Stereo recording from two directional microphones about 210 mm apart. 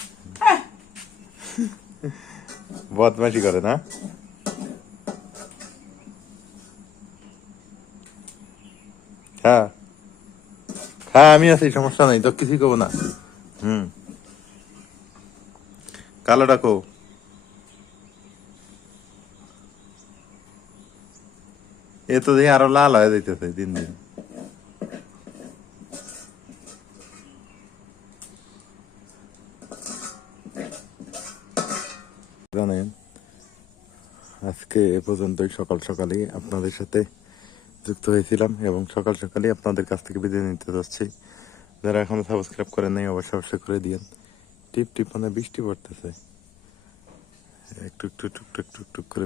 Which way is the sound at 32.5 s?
30° left (ahead or behind).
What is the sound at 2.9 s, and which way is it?
Speech, 5° left (ahead or behind).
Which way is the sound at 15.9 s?
Centre (ahead or behind).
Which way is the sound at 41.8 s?
Centre (ahead or behind).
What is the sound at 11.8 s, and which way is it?
Speech, 20° left (ahead or behind).